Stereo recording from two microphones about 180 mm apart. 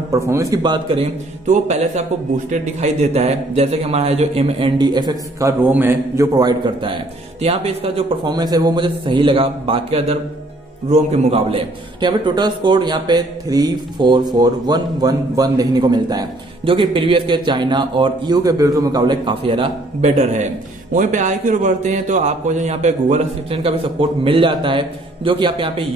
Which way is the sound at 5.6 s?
10° right (ahead or behind).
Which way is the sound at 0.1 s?
15° right (ahead or behind).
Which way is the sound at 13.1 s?
20° right (ahead or behind).